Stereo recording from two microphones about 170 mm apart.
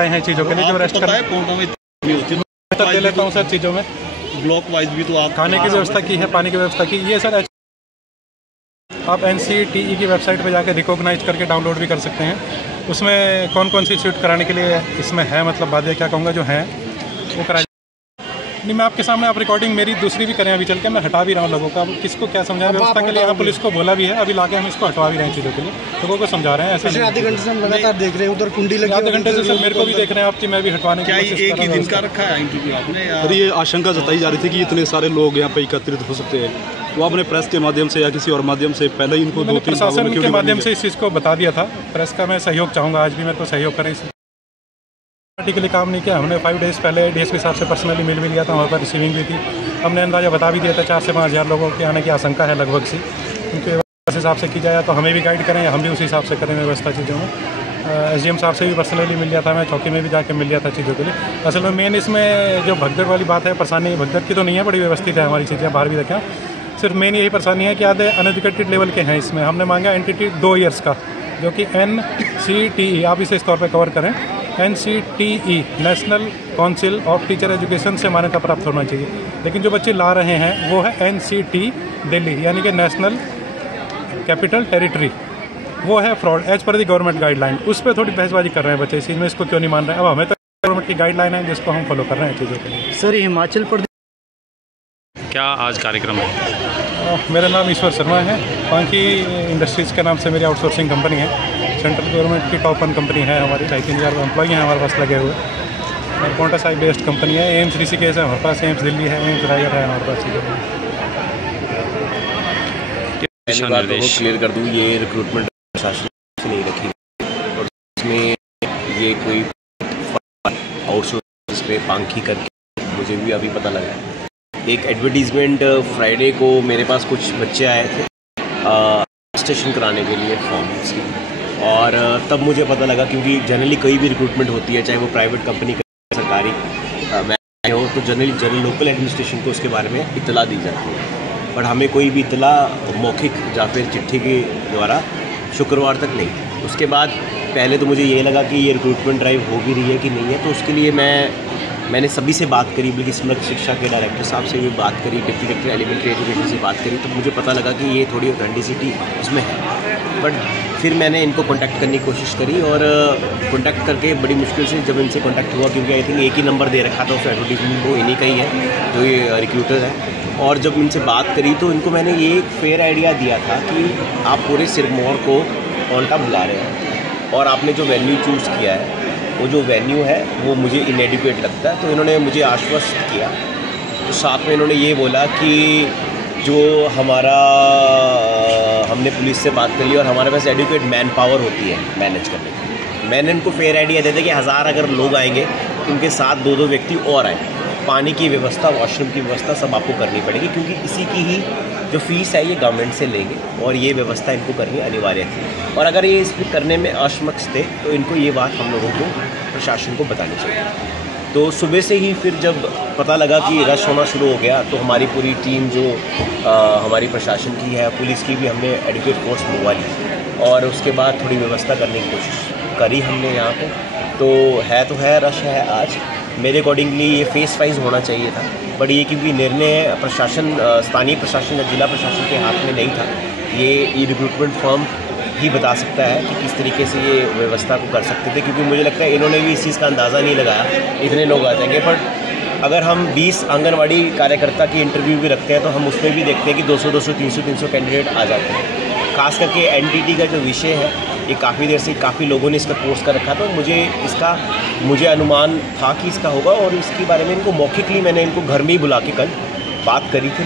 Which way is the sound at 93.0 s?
35° right (ahead or behind).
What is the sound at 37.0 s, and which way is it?
Speech, 25° left (ahead or behind).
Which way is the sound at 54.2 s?
30° left (ahead or behind).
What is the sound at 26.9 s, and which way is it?
A man's voice, 90° left.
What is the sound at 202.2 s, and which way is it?
Speech, 30° left (ahead or behind).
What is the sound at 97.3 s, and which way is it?
A man's voice, 25° left (ahead or behind).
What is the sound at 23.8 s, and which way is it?
A man's voice, 35° left (ahead or behind).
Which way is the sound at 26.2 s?
35° left (ahead or behind).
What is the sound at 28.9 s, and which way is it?
A man's voice, 40° left (ahead or behind).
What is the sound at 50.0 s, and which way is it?
A man's voice, 35° left (ahead or behind).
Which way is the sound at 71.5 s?
35° left (ahead or behind).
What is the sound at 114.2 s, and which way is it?
A man's voice, 30° left (ahead or behind).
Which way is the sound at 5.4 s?
25° left (ahead or behind).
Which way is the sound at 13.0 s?
20° left (ahead or behind).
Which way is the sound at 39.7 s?
30° left (ahead or behind).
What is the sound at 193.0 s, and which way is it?
Speech, 30° left (ahead or behind).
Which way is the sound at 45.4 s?
40° left (ahead or behind).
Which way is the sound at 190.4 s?
30° left (ahead or behind).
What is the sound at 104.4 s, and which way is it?
Speech, 30° left (ahead or behind).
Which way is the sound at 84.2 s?
35° left (ahead or behind).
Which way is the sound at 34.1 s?
25° left (ahead or behind).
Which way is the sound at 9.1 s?
30° left (ahead or behind).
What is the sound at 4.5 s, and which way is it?
A man's voice, 90° left.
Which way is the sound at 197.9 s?
35° left (ahead or behind).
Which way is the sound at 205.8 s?
30° left (ahead or behind).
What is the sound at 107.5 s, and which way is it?
Speech, 35° left (ahead or behind).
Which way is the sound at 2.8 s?
25° left (ahead or behind).